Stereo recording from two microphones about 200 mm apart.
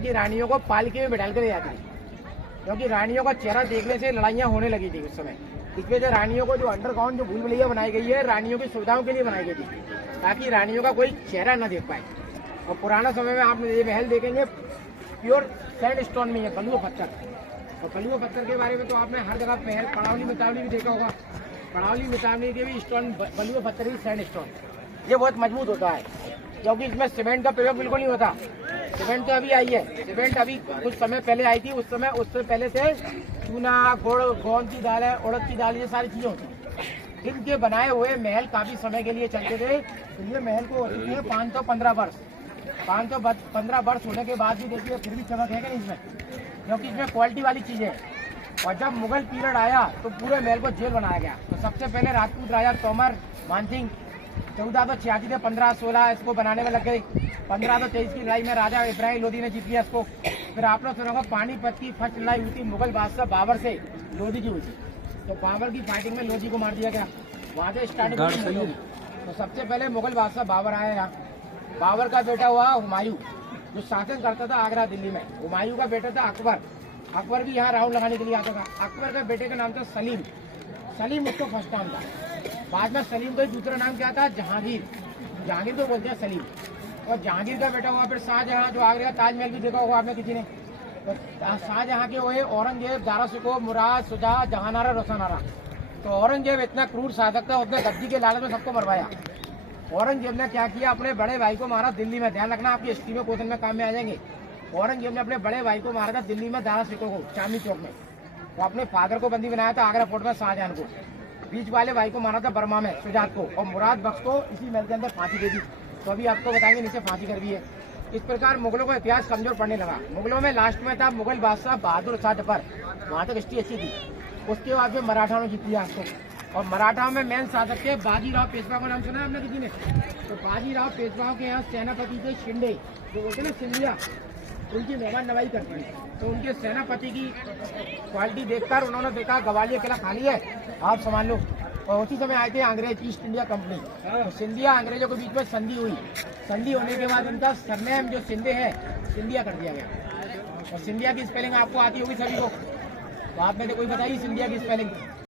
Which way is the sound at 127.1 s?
10° right (ahead or behind).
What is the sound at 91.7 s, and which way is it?
Speech, 35° left (ahead or behind).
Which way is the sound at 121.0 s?
35° left (ahead or behind).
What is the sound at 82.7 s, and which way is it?
Speech, 35° left (ahead or behind).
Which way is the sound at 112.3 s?
40° left (ahead or behind).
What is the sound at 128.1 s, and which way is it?
Speech, 40° right (ahead or behind).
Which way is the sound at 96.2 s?
25° left (ahead or behind).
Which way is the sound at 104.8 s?
50° left (ahead or behind).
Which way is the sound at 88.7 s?
40° left (ahead or behind).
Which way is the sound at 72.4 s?
25° left (ahead or behind).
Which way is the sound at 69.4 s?
25° left (ahead or behind).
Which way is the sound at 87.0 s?
40° left (ahead or behind).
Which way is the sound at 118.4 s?
45° left (ahead or behind).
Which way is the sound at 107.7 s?
45° left (ahead or behind).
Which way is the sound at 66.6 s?
40° left (ahead or behind).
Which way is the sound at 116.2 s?
50° left (ahead or behind).